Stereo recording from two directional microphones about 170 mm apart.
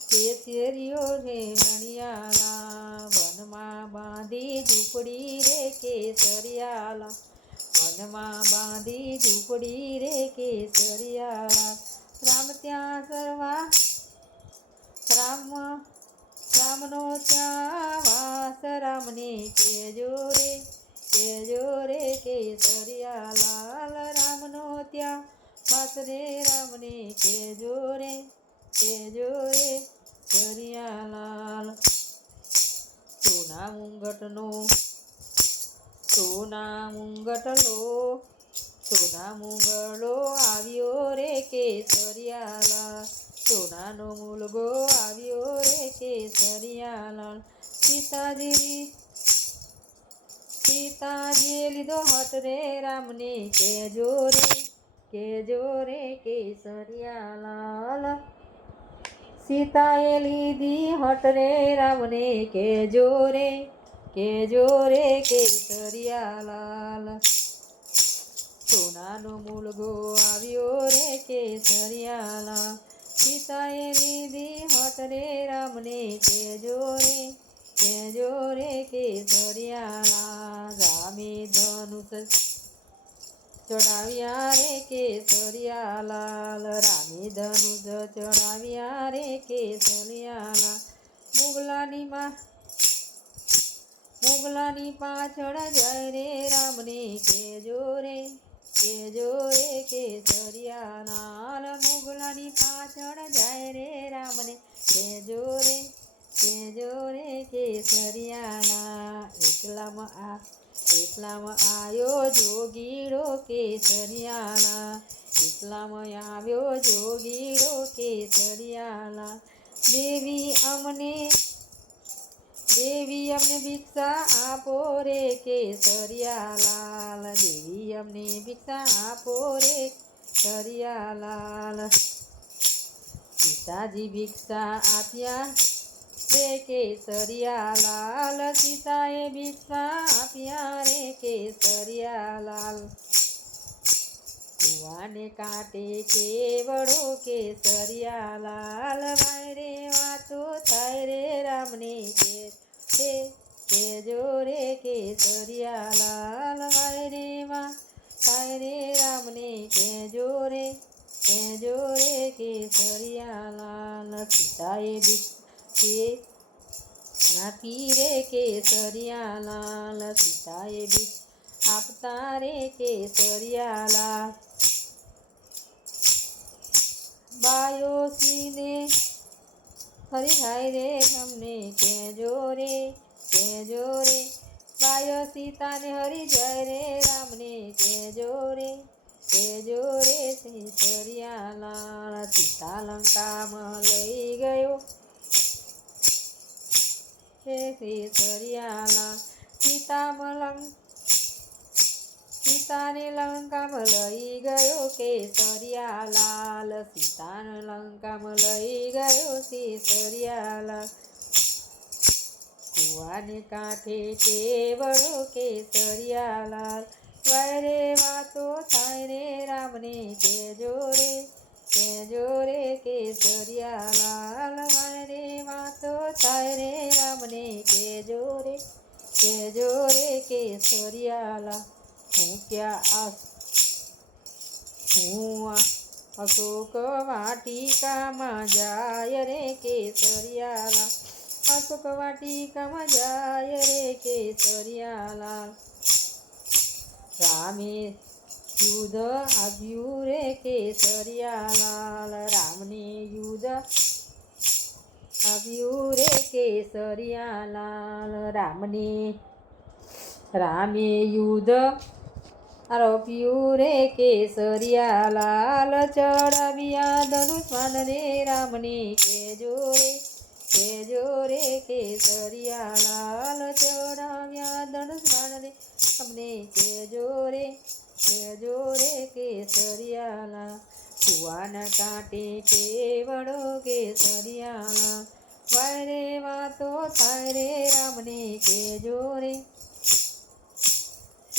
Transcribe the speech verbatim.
કેસરીઓ રે રણિયાલા, વનમાં બાંધી ઝૂંપડી રે કેસરિયાલા, વનમાં બાંધી ઝૂંપડી રે કેસરિયાલા. રામ ત્યાં સરવા રામ રામનો ત્યાં વાસ, રામને કેજો રે કેજો રે કેસરિયાલાલ, રામનો ત્યાં વાસ રે રામને કેજો રે કેજો રે કેસરિયાલાલ. સોના મુંગટનો સોના મુંગટલો સોના મુંગલો આવ્યો રે કેસરિયાલાલ, સોનાનો મુલગો આવ્યો રે કેસરિયાલાલ. સીતાજી સીતાજીએ લીધો હટ રે રામને કેજો રે કેજો રે કેસરિયાલાલ, સીતાએ લીધી હટ રે રામને કેજો રે કેજો રે કેસરિયાલાલ. સોનાનો મુલગો આવ્યો રે કેસરિયાલાલ, સીતાએ લીધી હટ રે રામને કેજો રે કેજો રે કેસરિયાલાલ. રામે ધનુષ ચડાવ્યા રે કેસરિયાલાલ, રામે ધનુષ ચડાવ્યા રે કેસરિયાલાલ. મુગલાની માં મુગલાની પાછળ જાય રે રામને કેજો રે કેજો રે કેસરિયાલાલ, મુગલાની પાછળ જાય રે રામને કેજો રે કેજો રે કેસરિયાલાલ. એકલામાં આ એકલામાં આવ્યો જોગીડો કેસરિયાલાલ, એકલામાં આવ્યો જોગીડો કેસરિયાલાલ. દેવી અમને દેવી અમને ભિક્ષા આપો રે કેસરિયાલાલ, દેવી અમને ભિક્ષા આપો રે કેસરિયાલાલ. સીતાજી ભિક્ષા આપ્યા રે કેસરિયાલાલ, સીતાએ ભિક્ષા આપ્યા રે કેસરિયાલાલ. કુવાને કાંઠે કેવડો કેસરિયાલાલ, વાયરે વાતો થાય રે રામને કે કેજો રે કેસરિયાલાલ, વાયરે માં થાય રે રામને કેજો રે કેજો રે કેસરિયાલાલ. સીતાએ ભિક્ષા આપી રે કેસરિયાલાલ, સીતાએ ભિક્ષા આપતા રે કેસરિયાલાલ. બાયો સીને ફરી હાય રે અમને કેજો રે કેજો રે, બાયો સીતાને હરી જાય રે રામને કેજો રે કેજો રે કેસરિયાલાલ. સીતા લંકામાં લઈ ગયો હે કેસરિયાલાલ, સીતામાં સીતાને લંકામાં લઈ ગયો કેસરિયાલાલ, સીતાને લંકામાં લઈ ગયો કેસરિયાલાલ. કુવાને કાંઠે કેવડો કેસરિયાલાલ, વાયરે વાતો થાય રે રામને કેજો રે કેજો રે કેસરિયાલાલ, વાયરે વાતો થાય રે રામને કેજો રે કેજો રે કેસરિયાલાલ. હું ક્યાં હું અશોક વાટિકામાં જાય રે કેસરિયાલાલ, અશોક વાટિકામાં જાય રે કેસરિયાલાલ. રામે યુદ્ધ આવ્યું રે કેસરિયાલાલ, રામને યુદ્ધ આવ્યું રે કેસરિયાલાલ. રામને રામે યુદ્ધ આરોપ્યું રે કેસરિયાલાલ, ચડાવ્યા ધનુષ્માન રે રામને કેજો રે કેજો રે કેસરિયાલાલ, ચડાવ્યા ધનુષ્માન રે અમને કેજો રે કેજો રે કેસરિયાલાલ. કુવાના કાંઠે કેવડો કેસરિયાલાલ, વાયરે વાતો થાય રે રામને કેજો રે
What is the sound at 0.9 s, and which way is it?
Music, centre (ahead or behind).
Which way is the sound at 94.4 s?
Centre (ahead or behind).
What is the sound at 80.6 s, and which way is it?
Music, 25° right (ahead or behind).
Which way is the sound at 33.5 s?
Centre (ahead or behind).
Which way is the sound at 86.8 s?
15° right (ahead or behind).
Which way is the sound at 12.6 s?
Centre (ahead or behind).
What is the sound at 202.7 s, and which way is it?
Speech, centre (ahead or behind).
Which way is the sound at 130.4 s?
5° right (ahead or behind).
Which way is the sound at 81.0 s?
Centre (ahead or behind).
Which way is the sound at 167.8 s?
15° right (ahead or behind).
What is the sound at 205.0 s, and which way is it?
Speech, centre (ahead or behind).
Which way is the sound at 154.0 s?
Centre (ahead or behind).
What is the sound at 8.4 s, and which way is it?
Music, 15° right (ahead or behind).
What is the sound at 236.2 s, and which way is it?
Music, centre (ahead or behind).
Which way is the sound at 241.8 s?
5° right (ahead or behind).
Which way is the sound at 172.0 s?
Centre (ahead or behind).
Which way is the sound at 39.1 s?
5° left (ahead or behind).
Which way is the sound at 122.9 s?
Centre (ahead or behind).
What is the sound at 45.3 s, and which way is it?
Music, 5° left (ahead or behind).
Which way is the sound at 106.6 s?
Centre (ahead or behind).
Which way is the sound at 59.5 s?
5° left (ahead or behind).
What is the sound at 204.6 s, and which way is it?
Music, 10° right (ahead or behind).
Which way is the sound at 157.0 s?
Centre (ahead or behind).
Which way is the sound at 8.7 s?
Centre (ahead or behind).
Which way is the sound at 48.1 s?
5° left (ahead or behind).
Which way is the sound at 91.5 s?
Centre (ahead or behind).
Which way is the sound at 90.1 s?
5° left (ahead or behind).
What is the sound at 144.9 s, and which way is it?
Music, centre (ahead or behind).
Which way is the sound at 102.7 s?
5° right (ahead or behind).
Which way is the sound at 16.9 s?
Centre (ahead or behind).